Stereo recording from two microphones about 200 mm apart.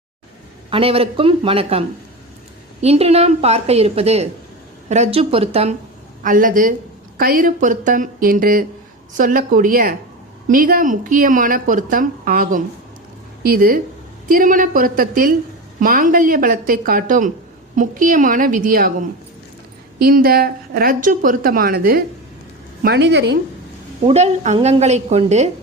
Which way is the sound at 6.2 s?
45° right (ahead or behind).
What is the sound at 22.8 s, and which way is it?
Speech, 60° right (ahead or behind).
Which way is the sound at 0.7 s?
30° right (ahead or behind).